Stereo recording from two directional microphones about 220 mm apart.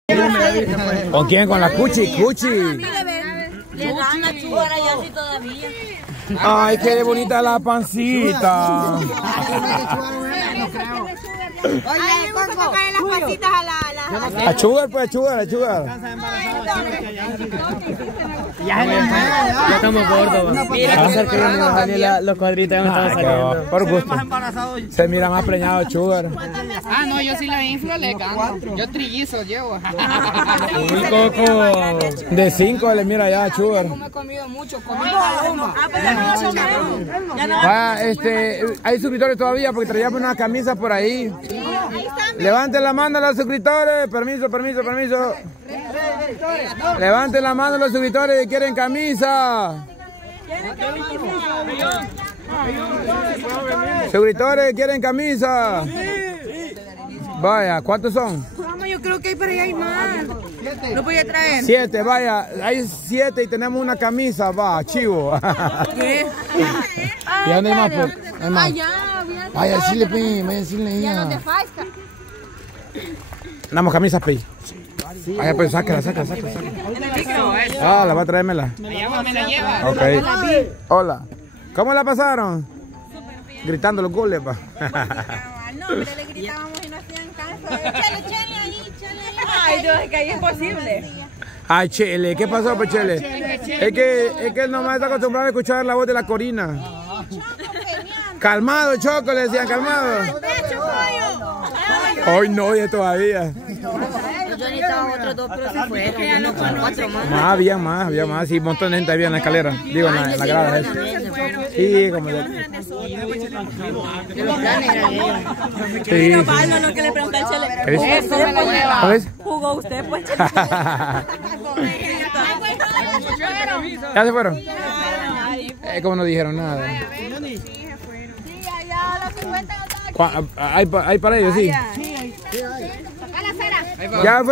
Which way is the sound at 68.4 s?
20° right (ahead or behind).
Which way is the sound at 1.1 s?
20° left (ahead or behind).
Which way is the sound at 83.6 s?
15° left (ahead or behind).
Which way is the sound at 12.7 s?
5° left (ahead or behind).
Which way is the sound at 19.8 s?
55° left (ahead or behind).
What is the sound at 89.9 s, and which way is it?
A woman's voice, 40° right (ahead or behind).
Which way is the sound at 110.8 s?
55° left (ahead or behind).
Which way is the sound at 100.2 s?
55° left (ahead or behind).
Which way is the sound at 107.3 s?
15° left (ahead or behind).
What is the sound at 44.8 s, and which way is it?
Speech, 20° left (ahead or behind).